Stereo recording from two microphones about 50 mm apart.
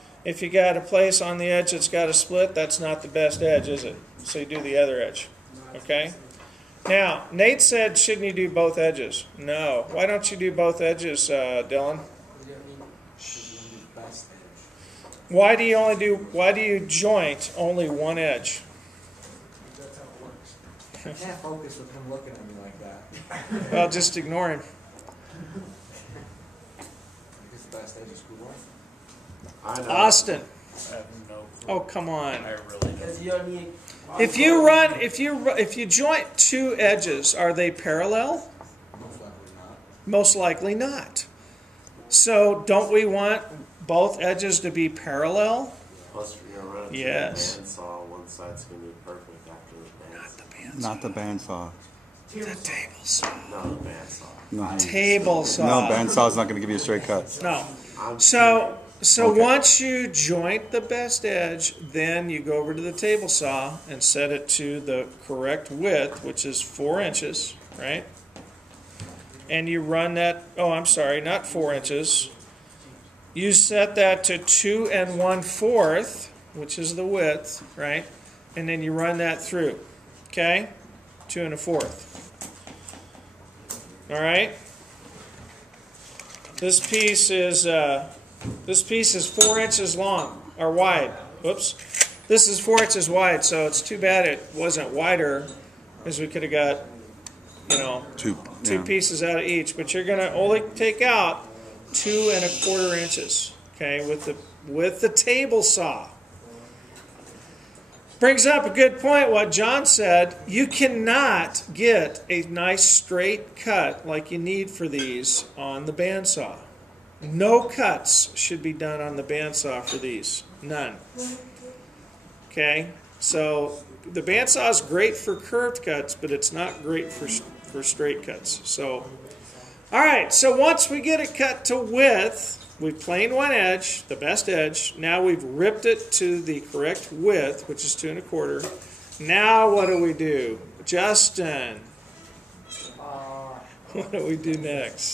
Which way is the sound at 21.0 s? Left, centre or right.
Centre.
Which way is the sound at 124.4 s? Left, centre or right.
Centre.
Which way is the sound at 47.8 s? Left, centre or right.
Right.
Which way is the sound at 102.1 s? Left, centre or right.
Right.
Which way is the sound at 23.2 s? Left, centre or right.
Centre.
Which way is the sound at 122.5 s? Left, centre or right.
Centre.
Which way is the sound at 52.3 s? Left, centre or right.
Centre.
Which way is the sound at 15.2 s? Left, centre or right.
Centre.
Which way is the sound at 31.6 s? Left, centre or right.
Centre.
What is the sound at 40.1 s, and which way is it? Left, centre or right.
A man's voice, centre.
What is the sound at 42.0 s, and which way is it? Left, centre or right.
Speech, centre.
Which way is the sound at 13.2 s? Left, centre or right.
Centre.